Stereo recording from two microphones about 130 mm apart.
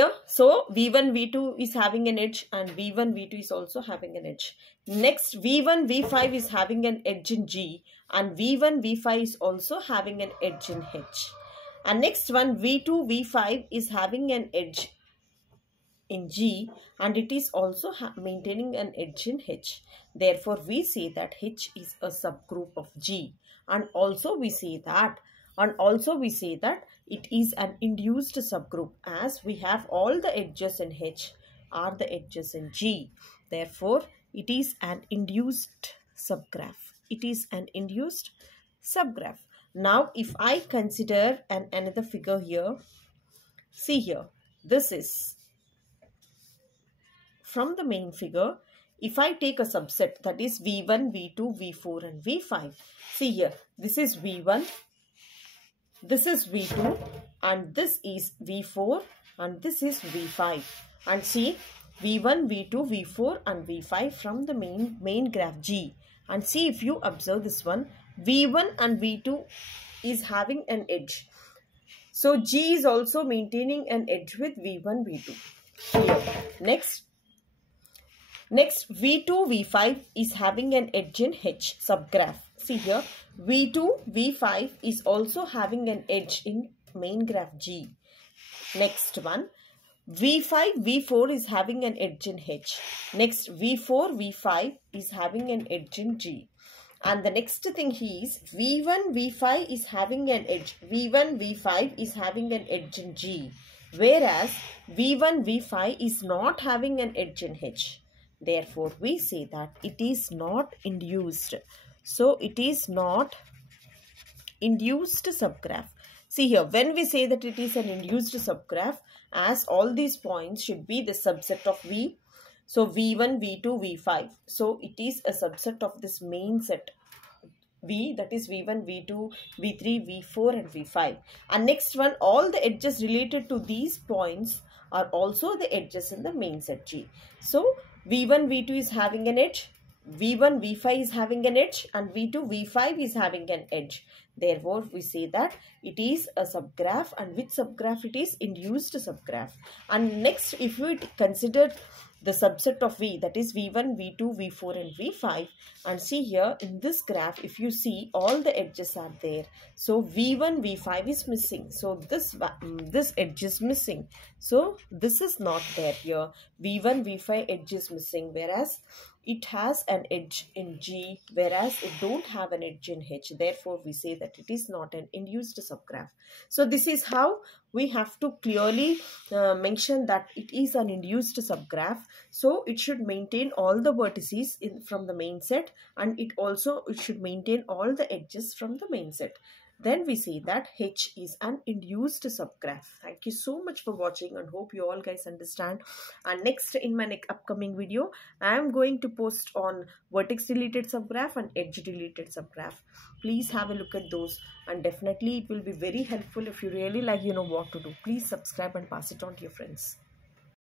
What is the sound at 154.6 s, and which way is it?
Speech, 45° left (ahead or behind).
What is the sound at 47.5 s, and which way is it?
A woman's voice, 55° left (ahead or behind).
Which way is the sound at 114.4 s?
65° left (ahead or behind).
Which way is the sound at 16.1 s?
45° left (ahead or behind).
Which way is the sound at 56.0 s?
40° left (ahead or behind).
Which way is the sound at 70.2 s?
30° left (ahead or behind).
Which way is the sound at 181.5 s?
35° left (ahead or behind).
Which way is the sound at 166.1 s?
45° left (ahead or behind).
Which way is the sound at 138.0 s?
40° left (ahead or behind).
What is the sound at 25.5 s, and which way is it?
Speech, 90° left.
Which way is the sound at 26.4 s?
40° left (ahead or behind).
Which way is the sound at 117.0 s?
55° left (ahead or behind).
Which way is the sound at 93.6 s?
45° left (ahead or behind).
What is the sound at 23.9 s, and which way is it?
Speech, 70° left (ahead or behind).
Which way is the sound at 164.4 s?
75° left (ahead or behind).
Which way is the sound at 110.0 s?
70° left (ahead or behind).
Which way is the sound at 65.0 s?
60° left (ahead or behind).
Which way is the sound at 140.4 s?
45° left (ahead or behind).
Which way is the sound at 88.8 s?
35° left (ahead or behind).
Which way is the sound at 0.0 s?
45° left (ahead or behind).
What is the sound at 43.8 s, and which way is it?
Speech, 55° left (ahead or behind).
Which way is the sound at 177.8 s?
45° left (ahead or behind).